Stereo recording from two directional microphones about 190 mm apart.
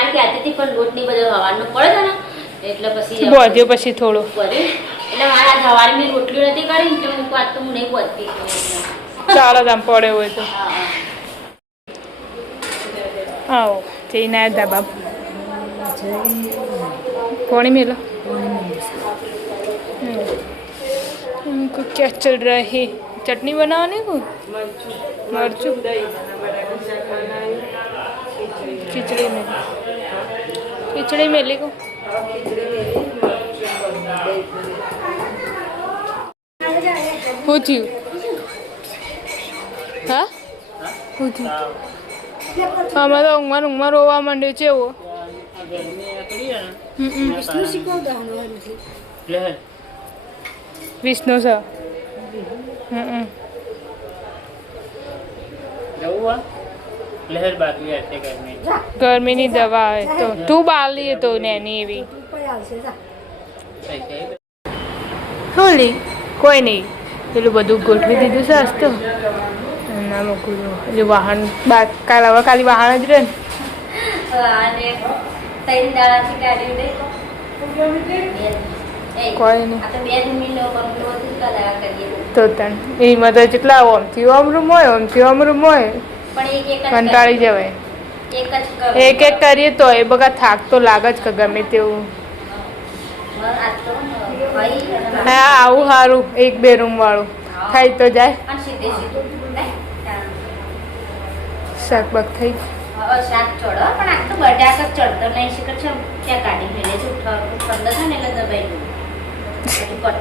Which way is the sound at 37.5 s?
25° left (ahead or behind).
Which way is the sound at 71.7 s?
10° left (ahead or behind).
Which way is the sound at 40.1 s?
20° left (ahead or behind).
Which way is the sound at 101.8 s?
10° left (ahead or behind).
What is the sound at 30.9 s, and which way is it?
A woman's voice, centre (ahead or behind).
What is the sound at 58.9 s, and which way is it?
A woman's voice, centre (ahead or behind).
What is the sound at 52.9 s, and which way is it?
Speech, 10° right (ahead or behind).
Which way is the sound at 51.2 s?
35° right (ahead or behind).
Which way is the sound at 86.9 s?
Centre (ahead or behind).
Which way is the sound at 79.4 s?
15° left (ahead or behind).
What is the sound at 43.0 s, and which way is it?
A woman's voice, 20° left (ahead or behind).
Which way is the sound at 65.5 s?
15° left (ahead or behind).